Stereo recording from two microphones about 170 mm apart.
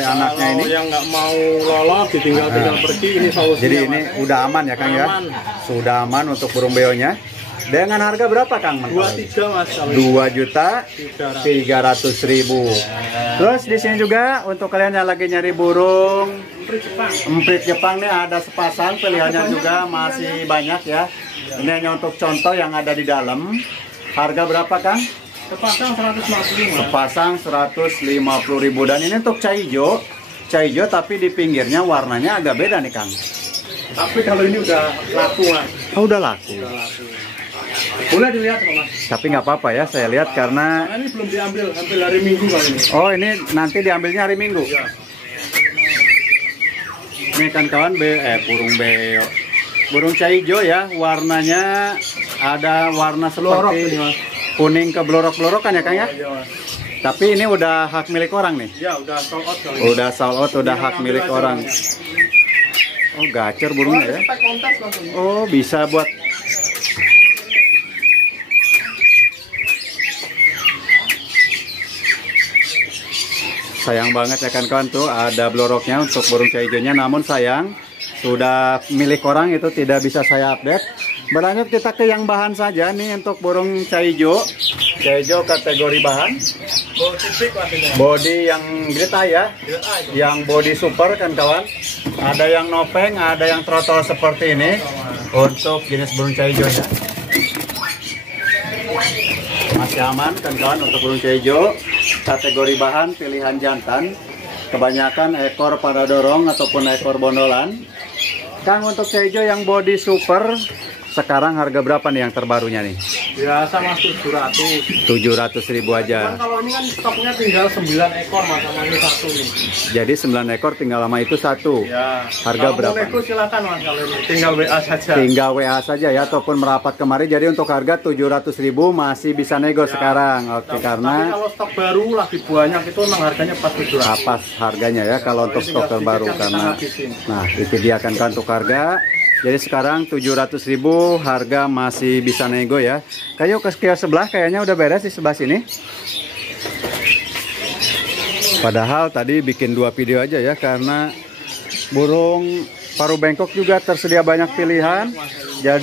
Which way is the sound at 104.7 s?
20° left (ahead or behind).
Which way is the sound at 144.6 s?
15° right (ahead or behind).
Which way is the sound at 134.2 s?
10° left (ahead or behind).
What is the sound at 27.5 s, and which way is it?
Speech, 10° left (ahead or behind).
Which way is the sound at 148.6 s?
5° right (ahead or behind).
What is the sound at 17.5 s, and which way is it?
Speech, 10° left (ahead or behind).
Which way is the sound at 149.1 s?
20° left (ahead or behind).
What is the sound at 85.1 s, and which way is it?
Speech, 15° left (ahead or behind).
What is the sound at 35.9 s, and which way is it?
Speech, 5° left (ahead or behind).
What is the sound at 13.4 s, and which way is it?
Speech, 15° right (ahead or behind).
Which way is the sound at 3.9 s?
15° right (ahead or behind).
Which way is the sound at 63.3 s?
5° left (ahead or behind).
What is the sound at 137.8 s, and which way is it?
Speech, 15° left (ahead or behind).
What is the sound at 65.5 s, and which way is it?
Speech, centre (ahead or behind).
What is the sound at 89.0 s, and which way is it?
Speech, 15° left (ahead or behind).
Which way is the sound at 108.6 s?
20° left (ahead or behind).